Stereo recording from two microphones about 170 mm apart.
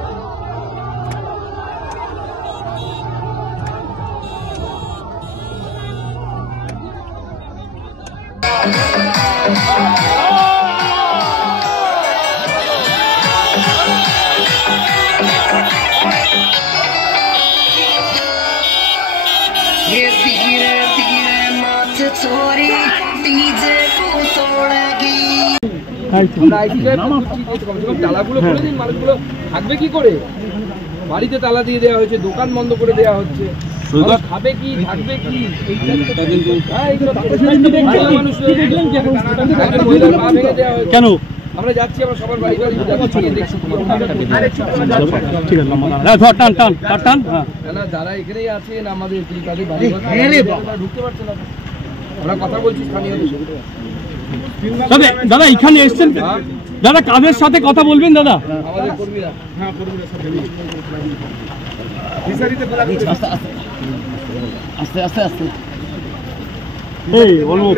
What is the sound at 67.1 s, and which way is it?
A man's voice, 20° left (ahead or behind).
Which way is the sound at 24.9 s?
40° right (ahead or behind).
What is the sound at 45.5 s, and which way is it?
A man's voice, 30° left (ahead or behind).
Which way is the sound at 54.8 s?
25° left (ahead or behind).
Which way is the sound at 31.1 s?
35° right (ahead or behind).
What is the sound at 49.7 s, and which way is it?
Speech, 80° right.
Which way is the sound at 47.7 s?
30° right (ahead or behind).